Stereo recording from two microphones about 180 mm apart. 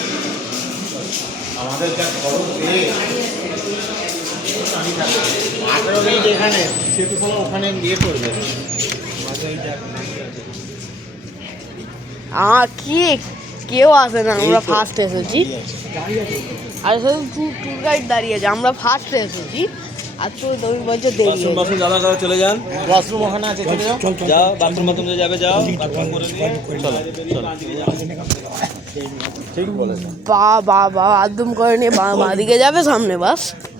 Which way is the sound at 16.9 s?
25° right (ahead or behind).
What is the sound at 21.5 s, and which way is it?
A man's voice, 30° right (ahead or behind).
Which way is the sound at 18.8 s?
15° left (ahead or behind).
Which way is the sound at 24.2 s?
50° left (ahead or behind).